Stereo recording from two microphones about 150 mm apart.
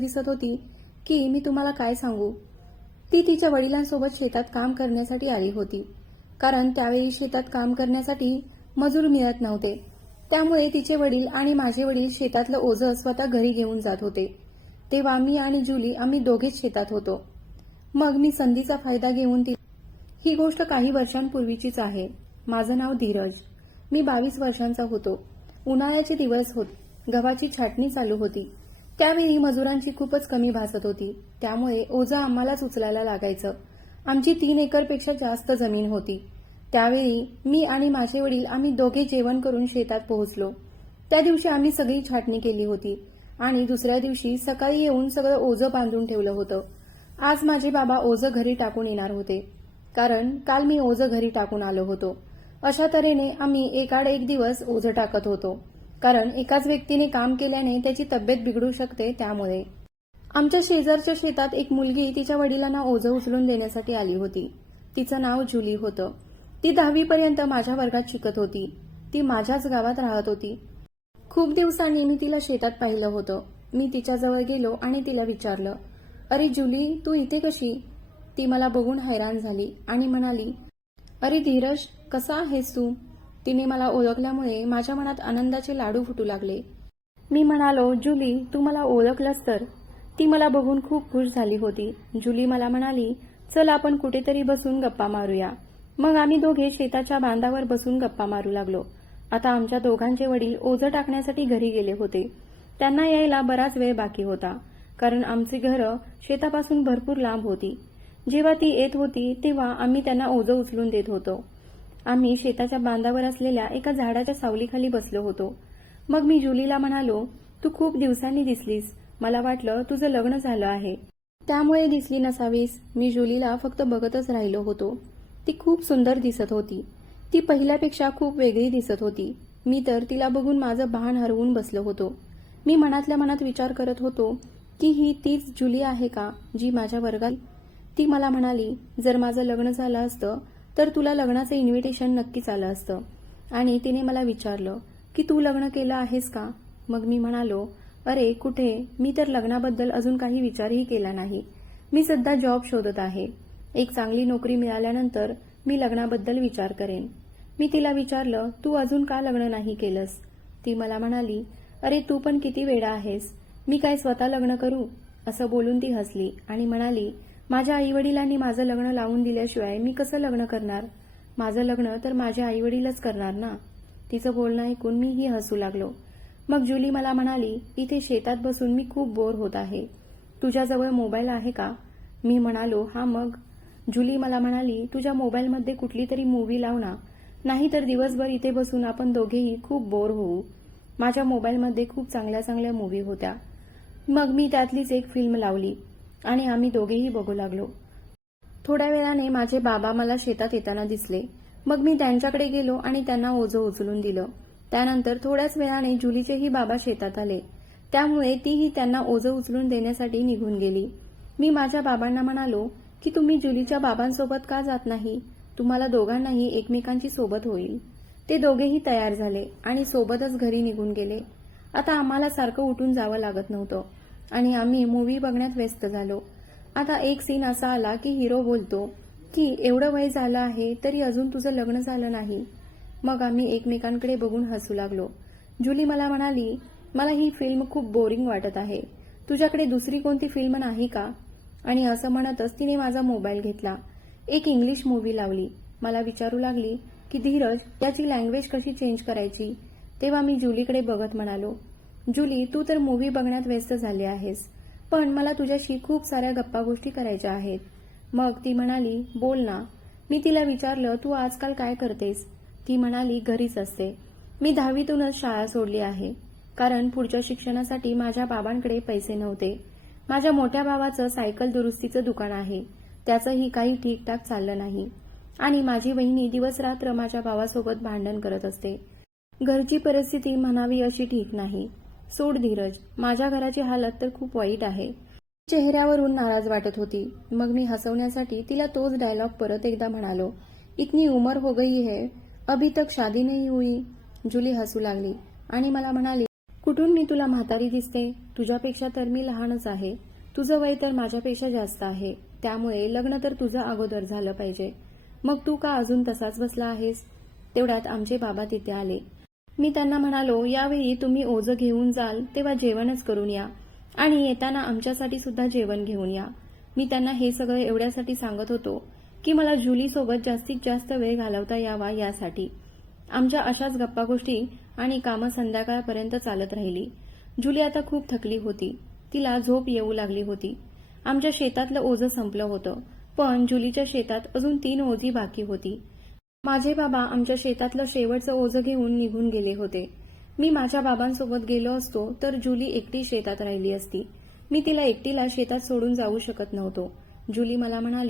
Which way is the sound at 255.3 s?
15° left (ahead or behind).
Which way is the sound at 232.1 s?
15° left (ahead or behind).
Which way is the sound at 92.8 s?
15° left (ahead or behind).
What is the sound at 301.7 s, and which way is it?
A woman's voice, 15° left (ahead or behind).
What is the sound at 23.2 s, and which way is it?
A woman's voice, 15° left (ahead or behind).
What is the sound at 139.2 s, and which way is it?
A woman's voice, 15° left (ahead or behind).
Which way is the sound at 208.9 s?
15° left (ahead or behind).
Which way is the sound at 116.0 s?
10° left (ahead or behind).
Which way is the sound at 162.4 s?
15° left (ahead or behind).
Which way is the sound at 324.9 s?
15° left (ahead or behind).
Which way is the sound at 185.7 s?
15° left (ahead or behind).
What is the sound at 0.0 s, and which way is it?
A woman's voice, 20° left (ahead or behind).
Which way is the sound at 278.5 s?
15° left (ahead or behind).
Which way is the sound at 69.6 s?
20° left (ahead or behind).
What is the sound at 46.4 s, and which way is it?
A woman's voice, 20° left (ahead or behind).